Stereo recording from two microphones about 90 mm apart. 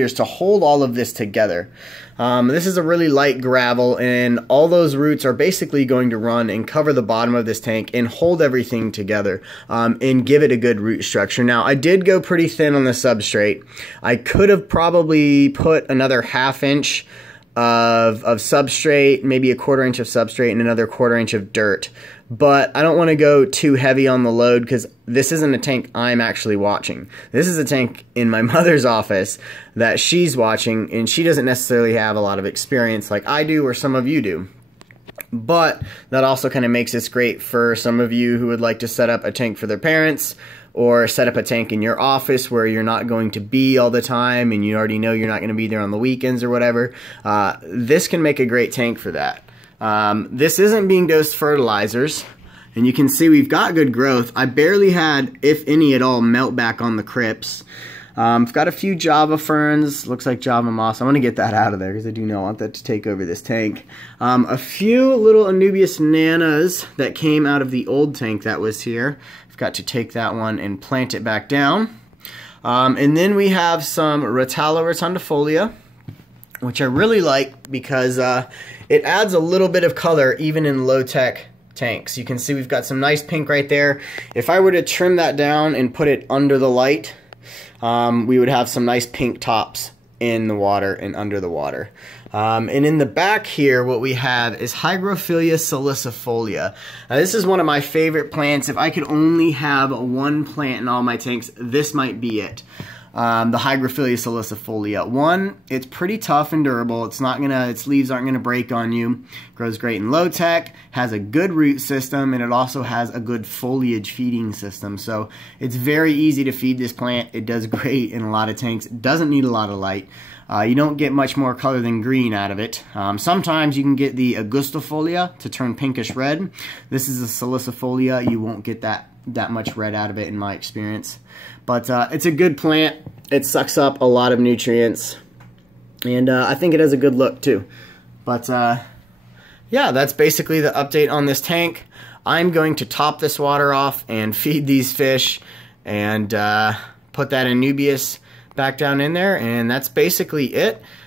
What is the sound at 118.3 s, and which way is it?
Speech, 35° right (ahead or behind).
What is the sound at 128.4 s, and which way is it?
Speech, 40° right (ahead or behind).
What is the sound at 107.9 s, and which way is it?
Speech, 5° right (ahead or behind).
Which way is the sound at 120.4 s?
15° right (ahead or behind).